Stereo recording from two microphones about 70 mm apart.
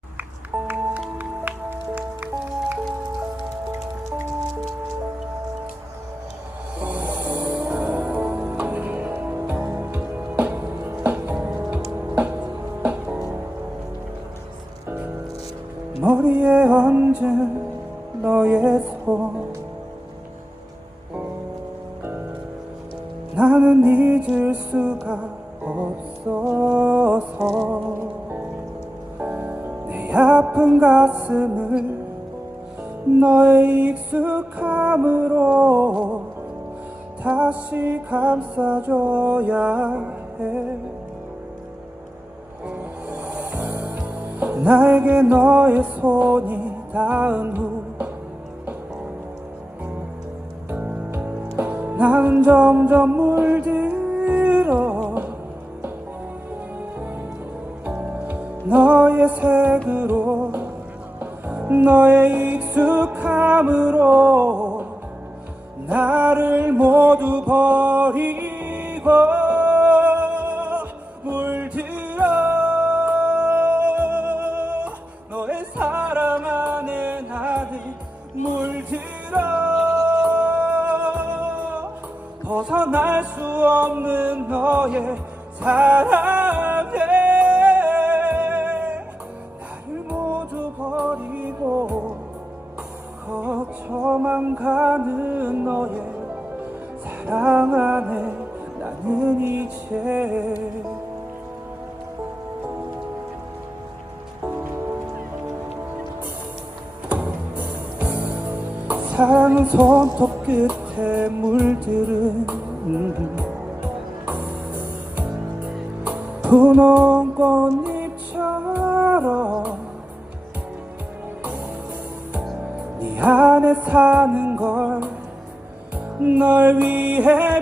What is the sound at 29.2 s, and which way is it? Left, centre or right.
Music, right.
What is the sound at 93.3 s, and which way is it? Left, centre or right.
Music, centre.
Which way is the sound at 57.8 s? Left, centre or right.
Right.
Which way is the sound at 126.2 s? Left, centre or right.
Right.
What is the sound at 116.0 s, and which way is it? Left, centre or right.
Music, centre.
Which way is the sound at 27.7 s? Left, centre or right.
Centre.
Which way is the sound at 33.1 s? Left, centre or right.
Centre.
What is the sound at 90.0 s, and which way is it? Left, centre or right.
Music, right.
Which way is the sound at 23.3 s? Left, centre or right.
Centre.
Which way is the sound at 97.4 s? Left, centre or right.
Centre.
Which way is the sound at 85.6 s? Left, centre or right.
Right.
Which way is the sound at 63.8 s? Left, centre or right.
Centre.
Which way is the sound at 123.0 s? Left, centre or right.
Right.